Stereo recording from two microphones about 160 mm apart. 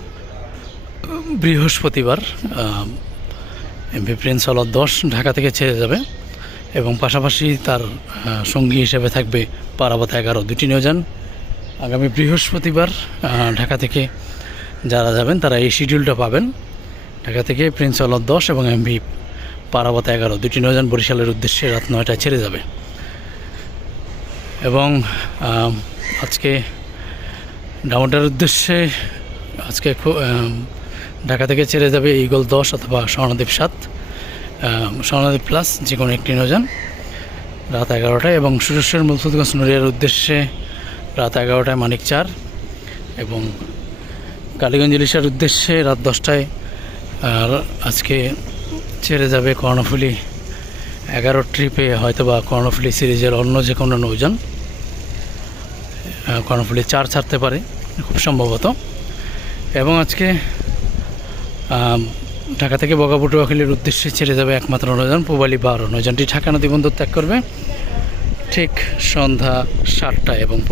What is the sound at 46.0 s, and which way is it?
Speech, 15° left (ahead or behind).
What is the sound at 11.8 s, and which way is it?
Speech, 30° left (ahead or behind).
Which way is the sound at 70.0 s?
5° left (ahead or behind).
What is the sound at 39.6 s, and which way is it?
Speech, 5° left (ahead or behind).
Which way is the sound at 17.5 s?
25° left (ahead or behind).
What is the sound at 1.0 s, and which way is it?
Speech, 5° left (ahead or behind).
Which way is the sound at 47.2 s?
Centre (ahead or behind).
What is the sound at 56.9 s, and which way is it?
Speech, 20° left (ahead or behind).